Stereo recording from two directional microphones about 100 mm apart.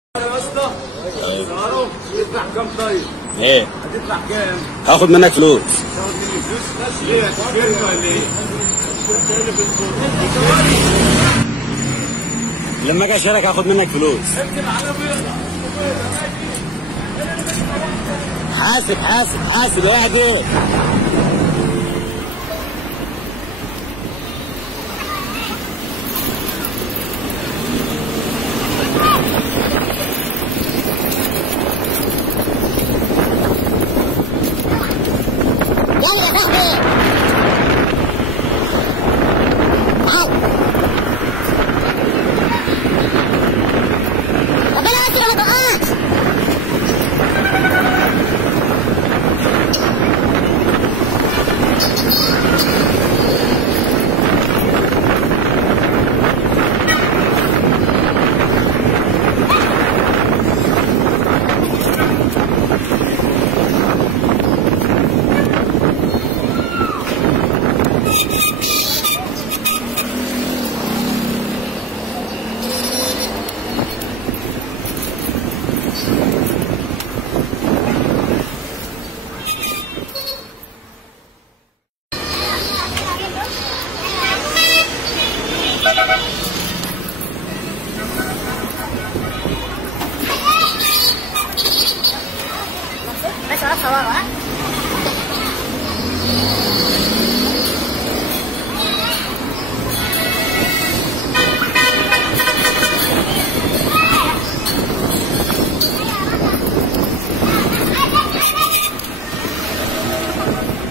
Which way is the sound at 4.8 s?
75° left (ahead or behind).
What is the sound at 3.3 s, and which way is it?
A man's voice, 75° left (ahead or behind).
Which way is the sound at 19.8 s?
80° left.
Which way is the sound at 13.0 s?
90° left.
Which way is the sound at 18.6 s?
45° left (ahead or behind).